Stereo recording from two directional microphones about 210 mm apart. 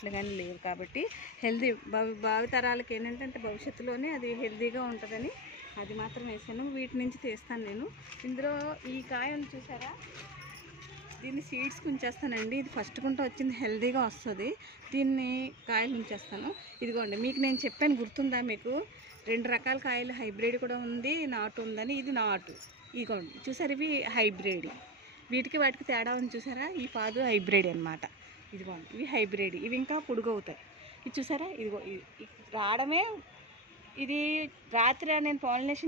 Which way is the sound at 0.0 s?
30° left (ahead or behind).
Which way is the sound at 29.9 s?
30° right (ahead or behind).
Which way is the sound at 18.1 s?
50° right (ahead or behind).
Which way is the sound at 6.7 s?
55° left (ahead or behind).